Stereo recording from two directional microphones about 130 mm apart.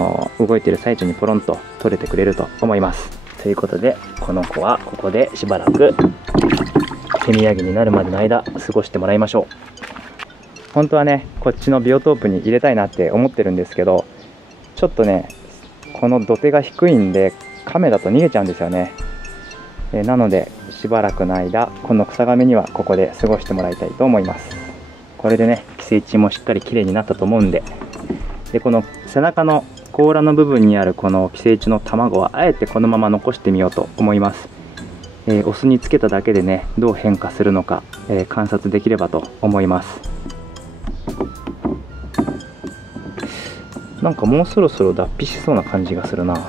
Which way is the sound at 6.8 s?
25° right (ahead or behind).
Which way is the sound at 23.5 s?
20° right (ahead or behind).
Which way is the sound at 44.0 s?
30° right (ahead or behind).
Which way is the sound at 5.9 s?
Centre (ahead or behind).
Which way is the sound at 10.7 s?
25° right (ahead or behind).